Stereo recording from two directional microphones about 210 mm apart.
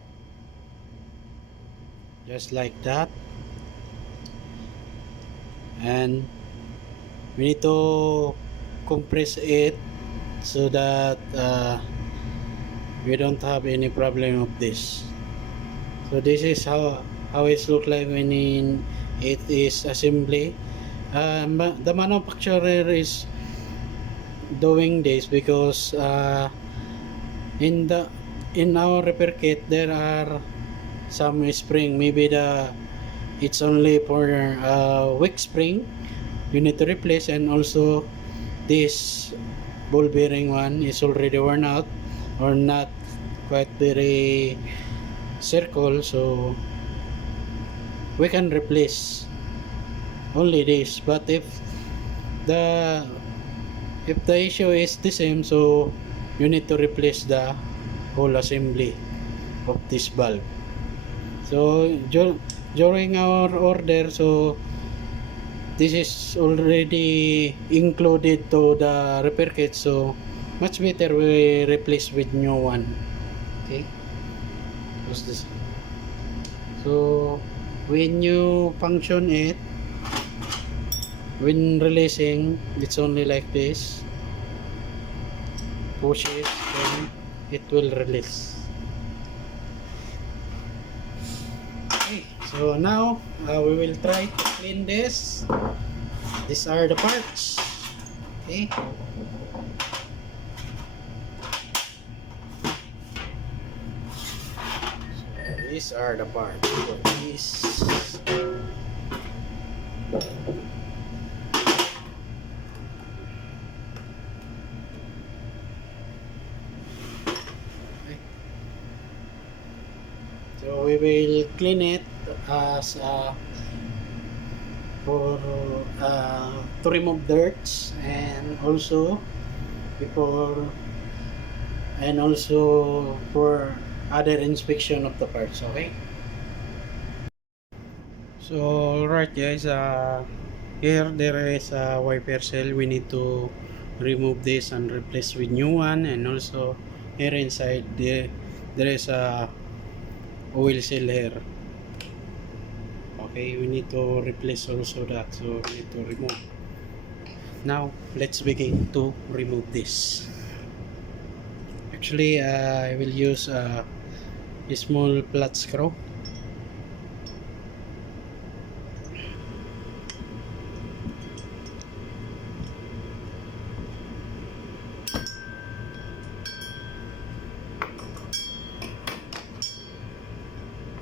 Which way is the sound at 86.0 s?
70° right (ahead or behind).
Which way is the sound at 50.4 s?
55° right (ahead or behind).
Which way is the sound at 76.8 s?
55° right (ahead or behind).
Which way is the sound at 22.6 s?
55° right (ahead or behind).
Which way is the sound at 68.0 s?
50° right (ahead or behind).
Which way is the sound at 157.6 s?
45° right (ahead or behind).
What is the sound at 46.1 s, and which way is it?
Speech, 45° right (ahead or behind).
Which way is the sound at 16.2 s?
60° right (ahead or behind).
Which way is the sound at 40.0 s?
55° right (ahead or behind).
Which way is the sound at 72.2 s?
45° right (ahead or behind).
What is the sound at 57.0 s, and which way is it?
Speech, 50° right (ahead or behind).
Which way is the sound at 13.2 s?
50° right (ahead or behind).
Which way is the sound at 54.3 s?
55° right (ahead or behind).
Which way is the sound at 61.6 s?
55° right (ahead or behind).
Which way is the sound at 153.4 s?
35° right (ahead or behind).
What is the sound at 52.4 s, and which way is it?
Speech, 55° right (ahead or behind).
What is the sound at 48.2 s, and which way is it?
Speech, 50° right (ahead or behind).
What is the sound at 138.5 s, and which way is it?
Speech, 45° right (ahead or behind).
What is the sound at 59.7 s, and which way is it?
Speech, 55° right (ahead or behind).